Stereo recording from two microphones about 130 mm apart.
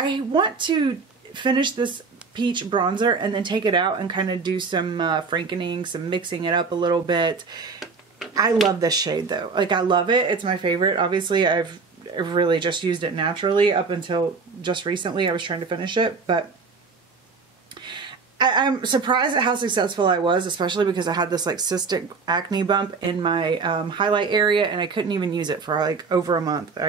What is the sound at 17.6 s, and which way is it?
A woman's voice, 35° right (ahead or behind).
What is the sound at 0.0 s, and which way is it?
Speech, 40° right (ahead or behind).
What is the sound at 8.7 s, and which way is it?
Speech, 30° right (ahead or behind).